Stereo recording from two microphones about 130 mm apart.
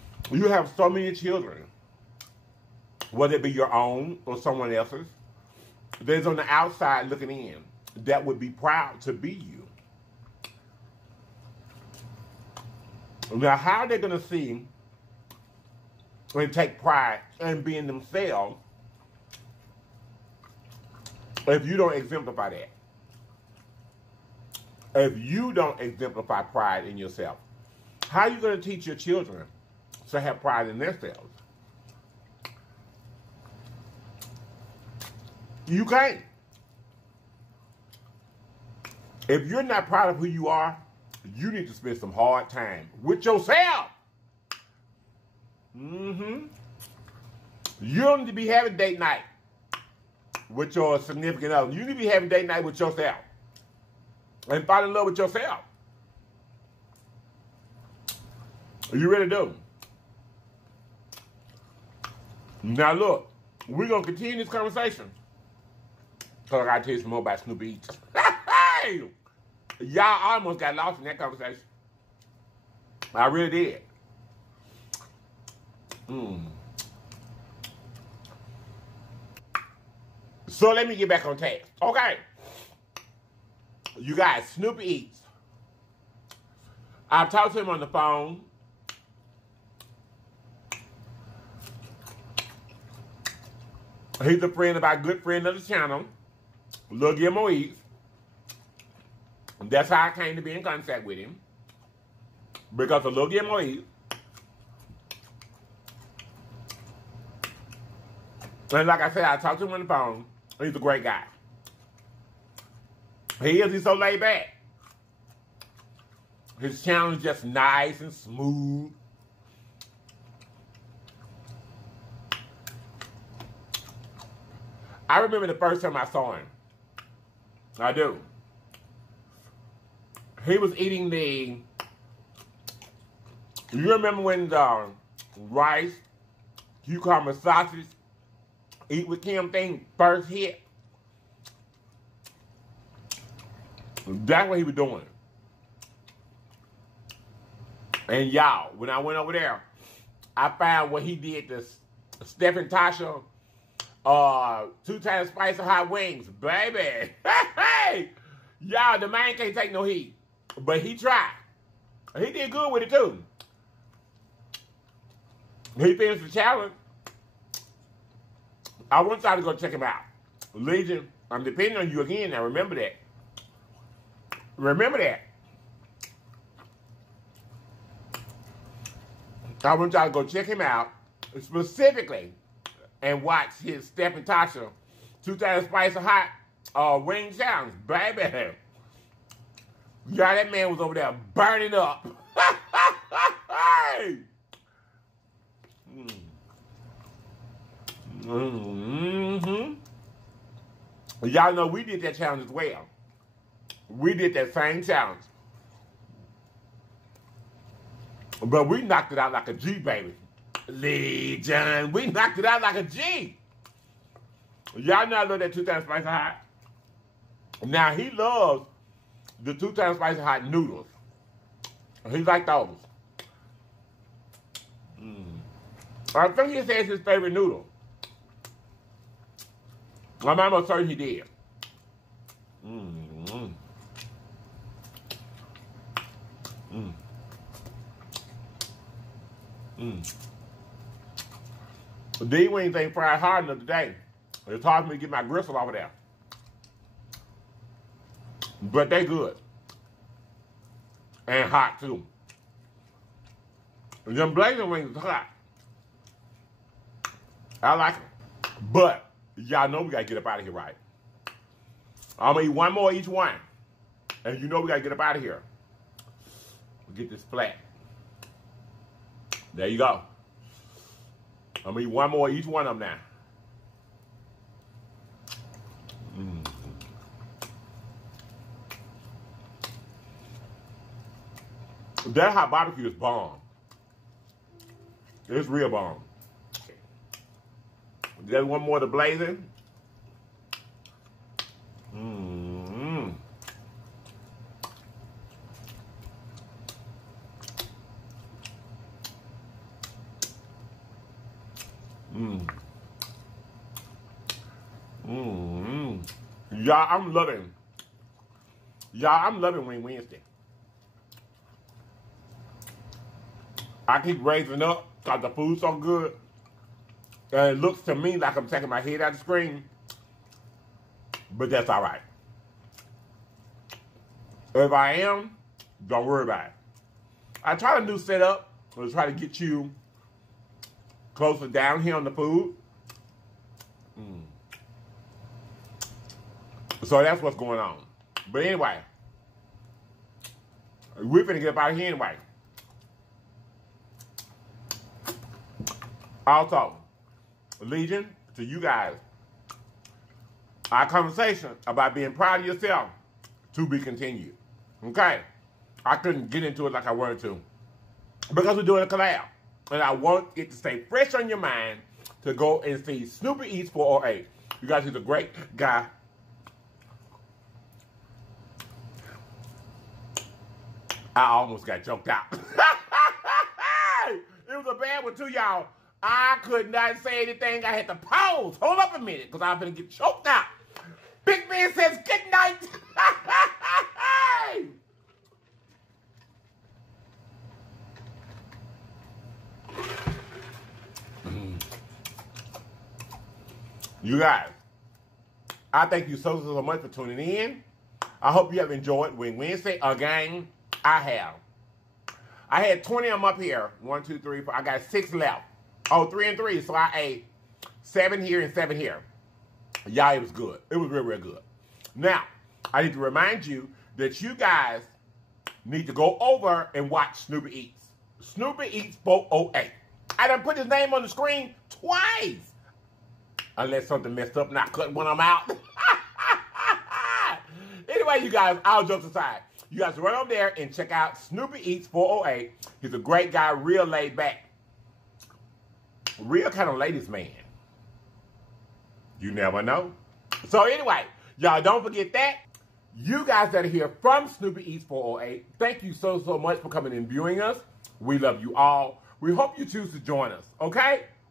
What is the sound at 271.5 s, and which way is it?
Speech, 10° left (ahead or behind).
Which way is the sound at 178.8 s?
10° left (ahead or behind).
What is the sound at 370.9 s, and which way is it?
Speech, 5° left (ahead or behind).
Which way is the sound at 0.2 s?
5° left (ahead or behind).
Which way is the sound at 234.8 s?
10° left (ahead or behind).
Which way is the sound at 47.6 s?
10° left (ahead or behind).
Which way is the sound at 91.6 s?
15° left (ahead or behind).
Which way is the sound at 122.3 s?
5° left (ahead or behind).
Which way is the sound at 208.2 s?
5° left (ahead or behind).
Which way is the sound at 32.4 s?
10° left (ahead or behind).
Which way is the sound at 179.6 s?
5° left (ahead or behind).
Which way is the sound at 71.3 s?
5° left (ahead or behind).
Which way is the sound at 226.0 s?
5° left (ahead or behind).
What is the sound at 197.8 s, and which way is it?
Speech, 10° left (ahead or behind).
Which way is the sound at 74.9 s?
5° left (ahead or behind).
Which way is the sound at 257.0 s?
10° left (ahead or behind).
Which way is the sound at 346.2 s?
10° left (ahead or behind).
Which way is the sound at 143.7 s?
10° left (ahead or behind).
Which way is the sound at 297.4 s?
5° left (ahead or behind).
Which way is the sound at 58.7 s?
10° left (ahead or behind).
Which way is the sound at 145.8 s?
10° left (ahead or behind).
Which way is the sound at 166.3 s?
10° left (ahead or behind).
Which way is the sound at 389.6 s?
5° left (ahead or behind).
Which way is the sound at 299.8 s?
5° left (ahead or behind).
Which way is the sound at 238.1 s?
5° left (ahead or behind).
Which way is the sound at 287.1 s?
15° left (ahead or behind).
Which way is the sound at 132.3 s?
10° left (ahead or behind).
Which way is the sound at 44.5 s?
10° left (ahead or behind).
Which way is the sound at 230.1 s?
5° left (ahead or behind).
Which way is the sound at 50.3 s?
5° left (ahead or behind).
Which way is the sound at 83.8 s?
Centre (ahead or behind).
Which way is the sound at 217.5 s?
5° left (ahead or behind).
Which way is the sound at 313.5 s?
10° left (ahead or behind).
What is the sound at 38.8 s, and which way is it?
Speech, 10° left (ahead or behind).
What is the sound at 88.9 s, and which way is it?
Finger snapping, 10° left (ahead or behind).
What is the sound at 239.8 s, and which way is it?
Speech, 5° left (ahead or behind).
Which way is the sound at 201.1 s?
5° left (ahead or behind).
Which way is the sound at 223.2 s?
5° left (ahead or behind).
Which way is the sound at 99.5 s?
10° left (ahead or behind).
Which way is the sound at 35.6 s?
5° left (ahead or behind).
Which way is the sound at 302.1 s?
10° left (ahead or behind).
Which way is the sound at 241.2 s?
5° left (ahead or behind).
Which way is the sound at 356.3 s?
5° left (ahead or behind).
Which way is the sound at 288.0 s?
10° left (ahead or behind).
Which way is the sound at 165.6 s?
5° left (ahead or behind).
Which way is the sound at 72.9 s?
5° left (ahead or behind).